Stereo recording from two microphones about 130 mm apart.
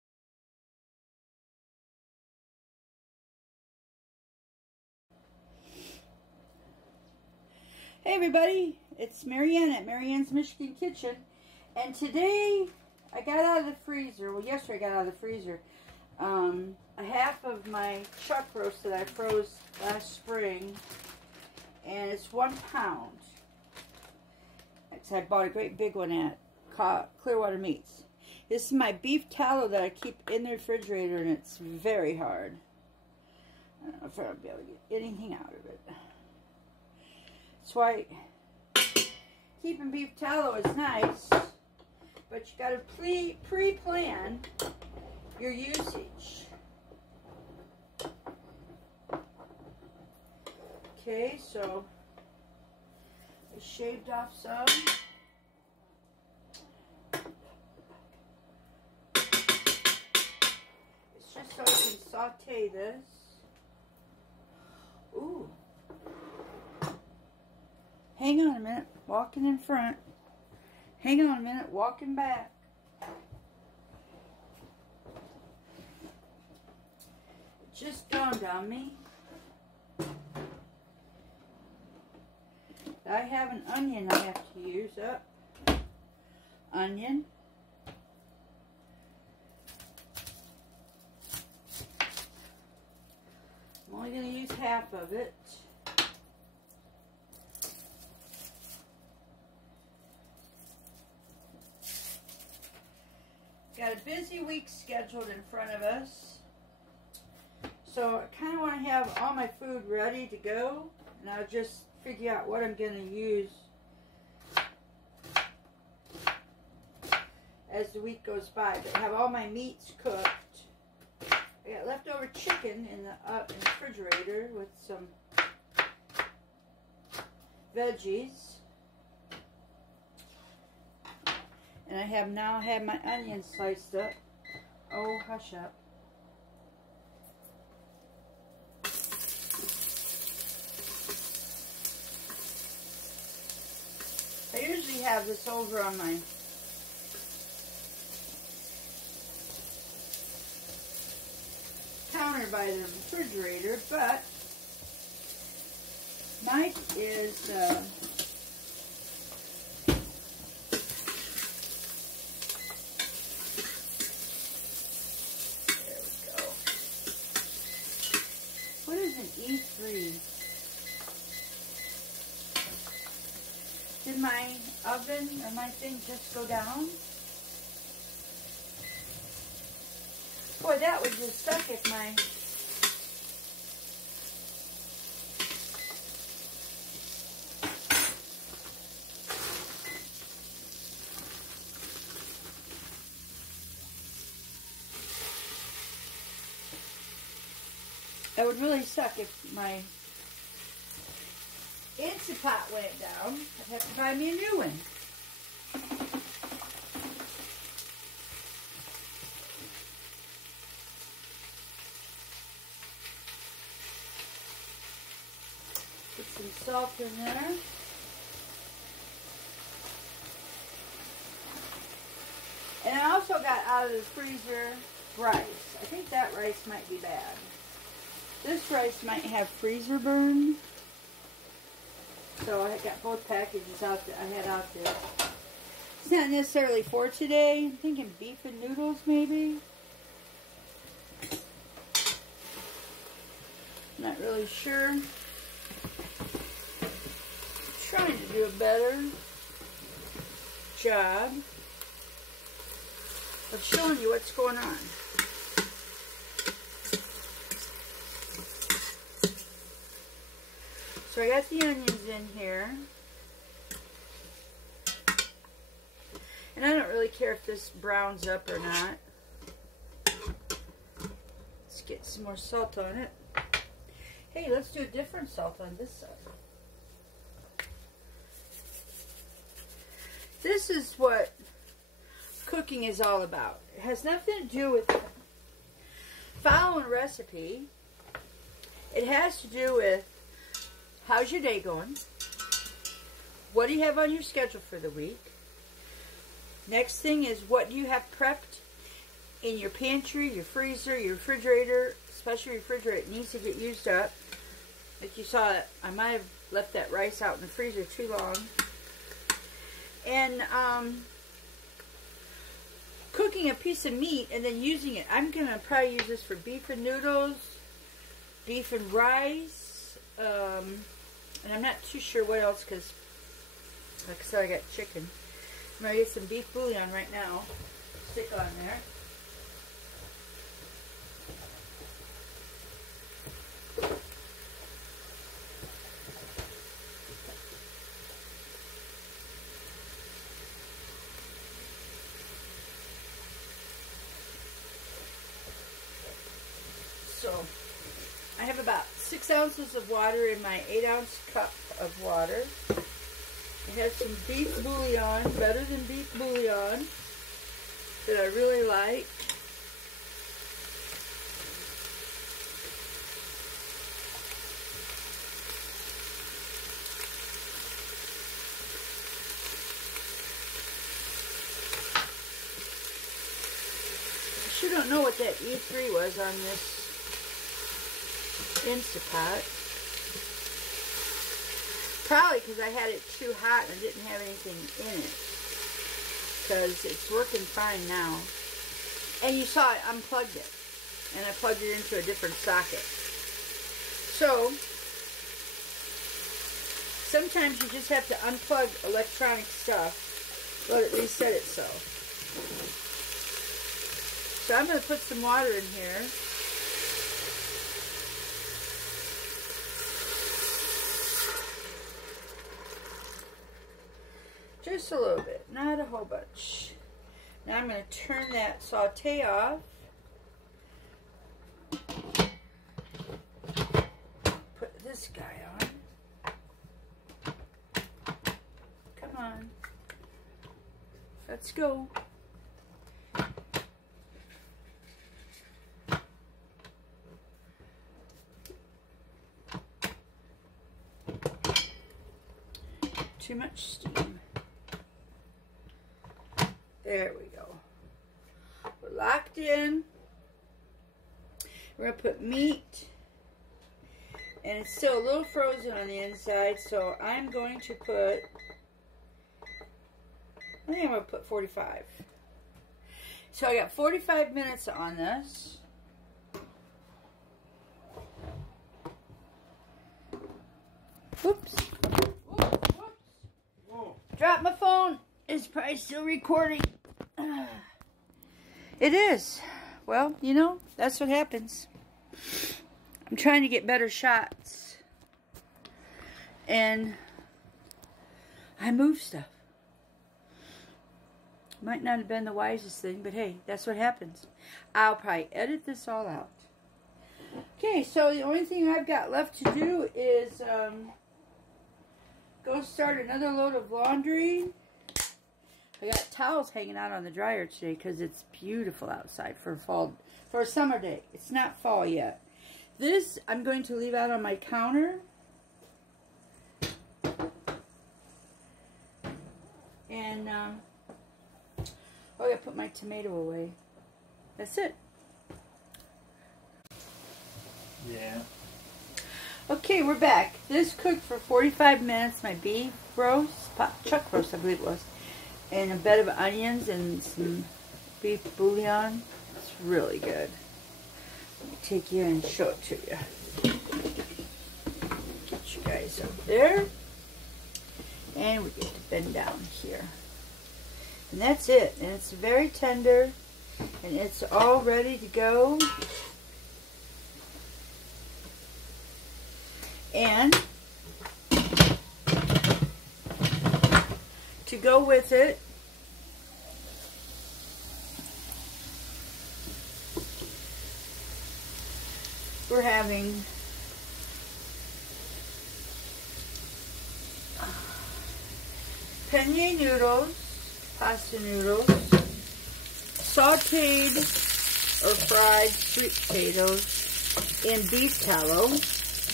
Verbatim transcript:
Hey everybody, it's Marianne at Marianne's Michigan Kitchen, and today I got out of the freezer, well yesterday I got out of the freezer, um, a half of my chuck roast that I froze last spring, and it's one pound. I bought a great big one at Clearwater Meats. This is my beef tallow that I keep in the refrigerator, and it's very hard. I don't know if I'll be able to get anything out of it. That's why keeping beef tallow is nice, but you got to pre-plan your usage. Okay, so I shaved off some. It's just so I can saute this. Ooh. Hang on a minute, walking in front. Hang on a minute, walking back. It just dawned on me. I have an onion I have to use up. Onion. I'm only going to use half of it. Got a busy week scheduled in front of us, so I kind of want to have all my food ready to go, and I'll just figure out what I'm going to use as the week goes by. But I have all my meats cooked. I got leftover chicken in the, uh, in the refrigerator with some veggies. And I have now had my onions sliced up. Oh, hush up. I usually have this over on my counter by the refrigerator, but Mike is... Uh, What is an E three? Did my oven or my thing just go down? Boy, that would just suck if my... That would really suck if my Instant Pot went down. I'd have to buy me a new one. Put some salt in there. And I also got out of the freezer rice. I think that rice might be bad. This rice might have freezer burn. So I got both packages out there. I had out there. It's not necessarily for today. I'm thinking beef and noodles maybe. Not really sure. I'm trying to do a better job of showing you what's going on. So I got the onions in here. And I don't really care if this browns up or not. Let's get some more salt on it. Hey, let's do a different salt on this side. This is what cooking is all about. It has nothing to do with following a recipe. It has to do with how's your day going? What do you have on your schedule for the week? Next thing is, what do you have prepped in your pantry, your freezer, your refrigerator? Especially your refrigerator, it needs to get used up. Like you saw, I might have left that rice out in the freezer too long. And um, cooking a piece of meat and then using it. I'm going to probably use this for beef and noodles, beef and rice, um, and I'm not too sure what else because, like I said, I got chicken. I'm going to get some beef bouillon right now. Stick on there. So, I have about six ounces of water in my eight ounce cup of water. I have some beef bouillon, better than beef bouillon, that I really like. I sure don't know what that E three was on this Instapot. Probably because I had it too hot and didn't have anything in it. Because it's working fine now. And you saw I unplugged it. And I plugged it into a different socket. So, sometimes you just have to unplug electronic stuff. Let it reset itself. So I'm going to put some water in here. Just a little bit, not a whole bunch. Now I'm going to turn that saute off. Put this guy on. Come on. Let's go. Too much steam. There we go. We're locked in. We're going to put meat. And it's still a little frozen on the inside, so I'm going to put, I think I'm going to put forty-five. So I got forty-five minutes on this. Whoops. Whoops. Whoops. Drop my phone. It's probably still recording. Uh, it is. Well, you know, that's what happens. I'm trying to get better shots. And I move stuff. Might not have been the wisest thing, but hey, that's what happens. I'll probably edit this all out. Okay, so the only thing I've got left to do is um, go start another load of laundry. I got towels hanging out on the dryer today because it's beautiful outside for a fall, for a summer day. It's not fall yet. This I'm going to leave out on my counter. And, um, oh, I gotta put my tomato away. That's it. Yeah. Okay, we're back. This cooked for forty-five minutes. My beef roast, pot, chuck roast, I believe it was. And a bed of onions and some beef bouillon. It's really good. Let me take you and show it to you. Get you guys up there. And we get to bend down here. And that's it. And it's very tender. And it's all ready to go. And to go with it, we're having penne noodles, pasta noodles, sauteed or fried sweet potatoes, and beef tallow.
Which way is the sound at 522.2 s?
35° right (ahead or behind).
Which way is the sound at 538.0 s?
10° left (ahead or behind).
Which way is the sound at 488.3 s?
Centre (ahead or behind).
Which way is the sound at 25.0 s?
50° right (ahead or behind).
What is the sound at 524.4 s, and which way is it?
Speech, 15° right (ahead or behind).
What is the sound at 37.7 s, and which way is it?
Speech, 45° right (ahead or behind).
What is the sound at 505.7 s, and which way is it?
Speech, 35° right (ahead or behind).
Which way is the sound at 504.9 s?
15° right (ahead or behind).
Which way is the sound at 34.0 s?
50° right (ahead or behind).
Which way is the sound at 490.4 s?
5° left (ahead or behind).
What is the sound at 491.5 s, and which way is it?
A woman's voice, 10° left (ahead or behind).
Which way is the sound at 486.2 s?
5° left (ahead or behind).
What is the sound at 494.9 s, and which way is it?
A woman's voice, centre (ahead or behind).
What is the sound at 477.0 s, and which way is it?
Wail, 20° right (ahead or behind).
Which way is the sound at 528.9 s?
5° left (ahead or behind).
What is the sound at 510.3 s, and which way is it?
Speech, 50° right (ahead or behind).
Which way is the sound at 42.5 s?
25° right (ahead or behind).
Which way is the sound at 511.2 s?
65° right (ahead or behind).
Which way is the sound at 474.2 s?
10° left (ahead or behind).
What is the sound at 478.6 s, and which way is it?
Speech, centre (ahead or behind).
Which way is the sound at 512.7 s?
35° right (ahead or behind).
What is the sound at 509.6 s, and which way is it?
Speech, 30° right (ahead or behind).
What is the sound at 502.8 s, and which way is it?
Speech, 90° right.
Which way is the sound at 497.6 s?
45° right (ahead or behind).